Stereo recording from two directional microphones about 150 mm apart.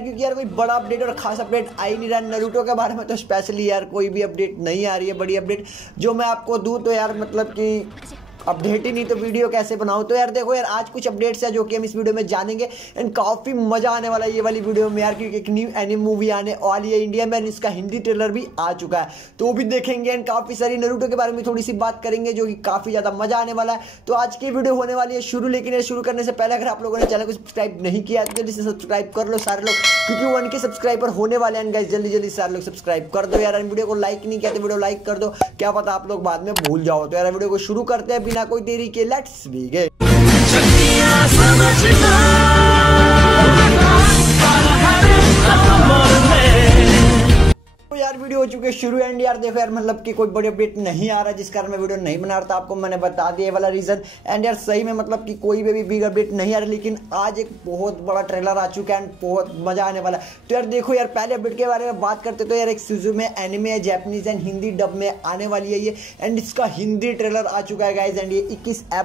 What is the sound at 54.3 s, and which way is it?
A man's voice, 45° right (ahead or behind).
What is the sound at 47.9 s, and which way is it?
Speech, 50° right (ahead or behind).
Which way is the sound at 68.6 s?
25° right (ahead or behind).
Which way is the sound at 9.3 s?
40° right (ahead or behind).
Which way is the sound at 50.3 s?
45° right (ahead or behind).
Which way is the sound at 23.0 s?
35° right (ahead or behind).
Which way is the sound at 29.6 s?
Centre (ahead or behind).